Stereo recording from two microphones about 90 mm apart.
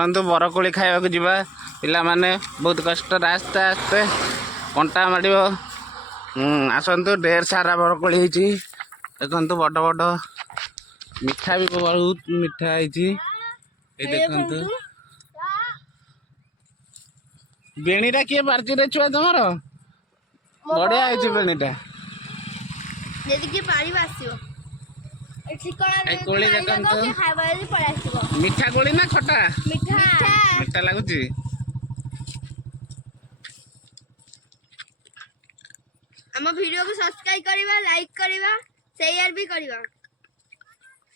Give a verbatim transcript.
तो बरकोली खाइबा जीवा पिला माने बहुत कष्ट आस्ते आस्ते कंटा माड़ आसतु ढेर सारा बरकोली होती देखु बड़ बड़ मिठा भी बहुत मिठा है देखु बेणीटा किए पार्टी रे छुआ तुम बढ़िया है बेणीटा कोली मिठा कोली ना खटा मिठा मिठा लगुच हम वीडियो को सब्सक्राइब करवा लाइक करवा शेयर भी करवा।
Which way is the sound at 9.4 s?
25° left (ahead or behind).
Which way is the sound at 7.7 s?
35° left (ahead or behind).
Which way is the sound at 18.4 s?
90° left.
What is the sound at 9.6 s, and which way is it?
A man's voice, 10° left (ahead or behind).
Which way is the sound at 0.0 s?
Centre (ahead or behind).